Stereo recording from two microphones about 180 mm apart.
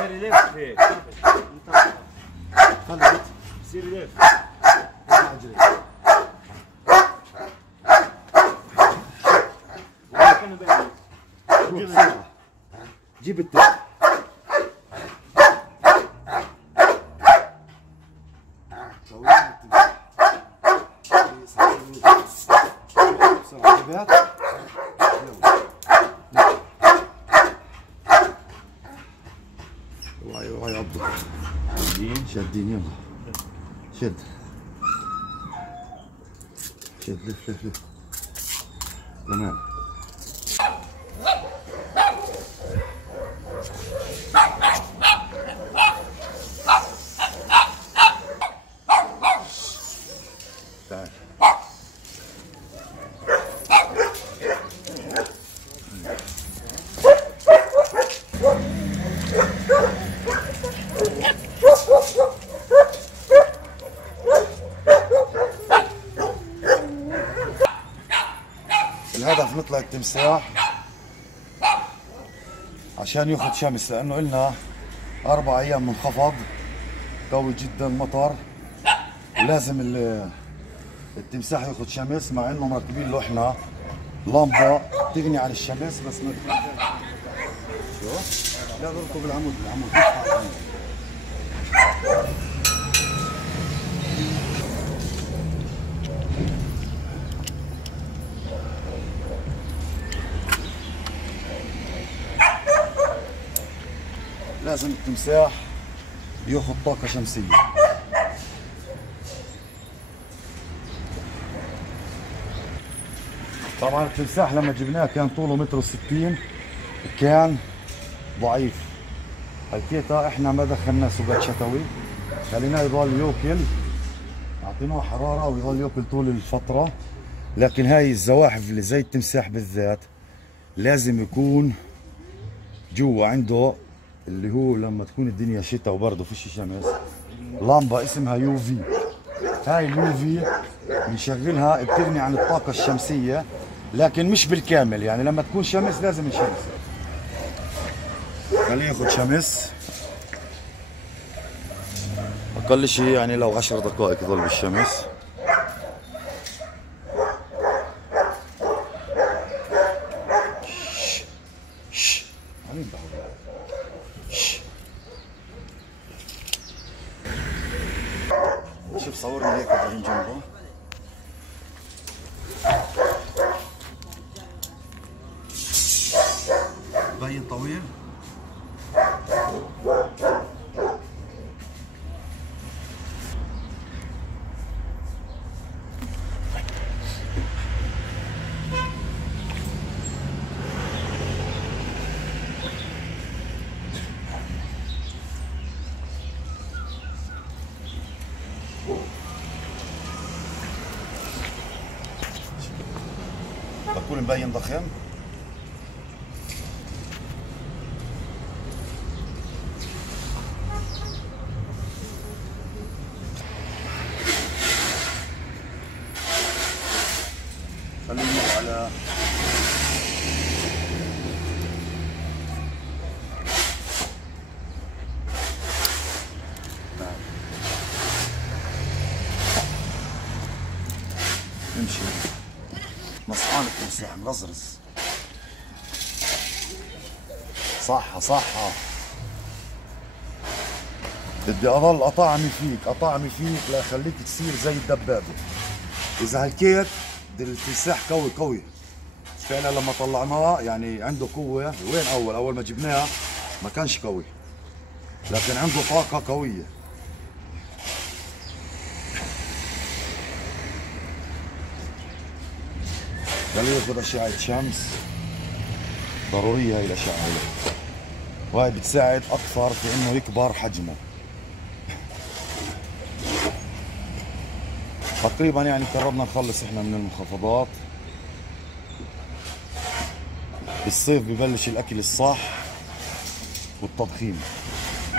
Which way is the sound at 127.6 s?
60° left (ahead or behind).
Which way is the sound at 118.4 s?
15° left (ahead or behind).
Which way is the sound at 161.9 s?
55° left (ahead or behind).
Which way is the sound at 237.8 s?
15° left (ahead or behind).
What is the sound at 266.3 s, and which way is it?
Speech, 45° left (ahead or behind).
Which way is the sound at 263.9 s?
35° left (ahead or behind).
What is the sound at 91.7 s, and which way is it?
Dog, 70° left (ahead or behind).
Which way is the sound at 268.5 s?
35° left (ahead or behind).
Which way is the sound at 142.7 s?
Centre (ahead or behind).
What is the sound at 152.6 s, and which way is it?
Speech, 30° left (ahead or behind).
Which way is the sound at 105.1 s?
25° left (ahead or behind).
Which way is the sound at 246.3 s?
20° left (ahead or behind).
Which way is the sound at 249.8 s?
10° left (ahead or behind).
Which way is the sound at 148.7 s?
45° left (ahead or behind).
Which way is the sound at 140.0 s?
45° left (ahead or behind).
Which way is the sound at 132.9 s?
70° left (ahead or behind).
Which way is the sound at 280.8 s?
45° left (ahead or behind).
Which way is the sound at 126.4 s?
45° left (ahead or behind).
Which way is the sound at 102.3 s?
70° left (ahead or behind).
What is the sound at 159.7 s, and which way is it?
Bow-wow, 70° left (ahead or behind).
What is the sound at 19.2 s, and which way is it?
Dog, 10° right (ahead or behind).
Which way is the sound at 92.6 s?
35° left (ahead or behind).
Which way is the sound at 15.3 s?
5° right (ahead or behind).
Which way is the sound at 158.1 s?
75° left (ahead or behind).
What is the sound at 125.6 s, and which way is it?
Speech, 25° left (ahead or behind).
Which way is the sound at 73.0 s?
30° left (ahead or behind).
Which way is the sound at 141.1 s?
5° left (ahead or behind).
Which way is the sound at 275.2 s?
40° left (ahead or behind).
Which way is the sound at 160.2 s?
55° left (ahead or behind).